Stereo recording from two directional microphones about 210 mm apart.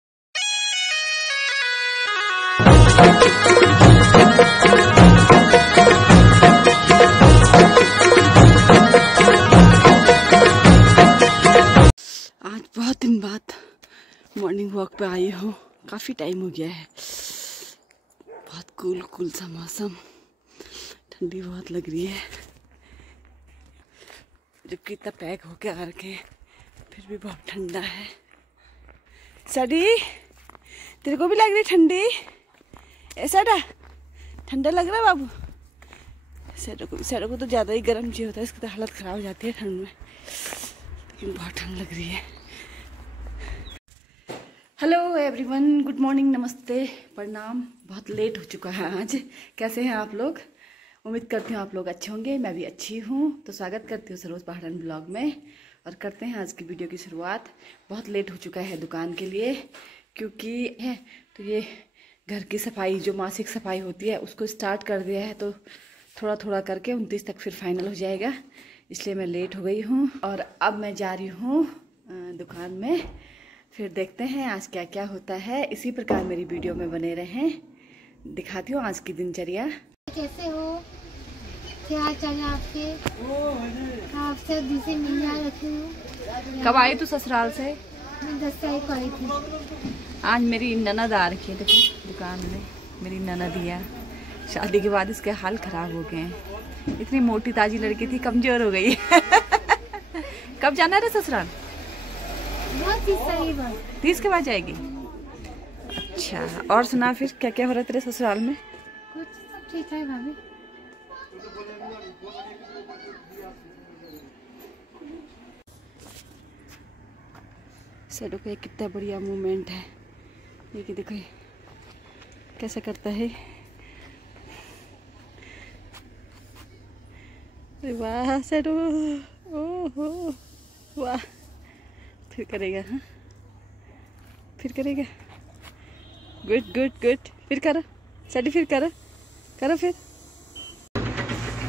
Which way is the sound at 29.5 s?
5° left (ahead or behind).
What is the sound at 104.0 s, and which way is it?
Speech, centre (ahead or behind).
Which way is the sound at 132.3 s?
Centre (ahead or behind).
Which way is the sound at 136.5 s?
5° right (ahead or behind).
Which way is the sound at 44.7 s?
5° right (ahead or behind).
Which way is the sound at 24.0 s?
5° left (ahead or behind).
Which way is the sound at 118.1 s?
Centre (ahead or behind).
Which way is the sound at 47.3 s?
5° right (ahead or behind).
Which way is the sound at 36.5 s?
10° left (ahead or behind).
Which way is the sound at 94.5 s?
Centre (ahead or behind).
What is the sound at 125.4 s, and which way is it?
Vehicle, centre (ahead or behind).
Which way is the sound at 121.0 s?
5° right (ahead or behind).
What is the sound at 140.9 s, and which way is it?
Vehicle, 10° right (ahead or behind).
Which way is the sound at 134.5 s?
Centre (ahead or behind).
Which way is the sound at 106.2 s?
Centre (ahead or behind).